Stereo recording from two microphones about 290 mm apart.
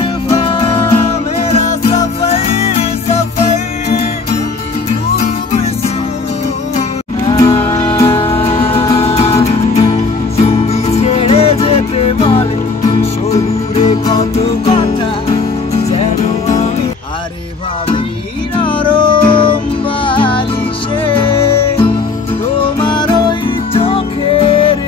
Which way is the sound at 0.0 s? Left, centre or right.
Centre.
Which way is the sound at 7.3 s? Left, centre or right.
Centre.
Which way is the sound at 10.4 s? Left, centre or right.
Left.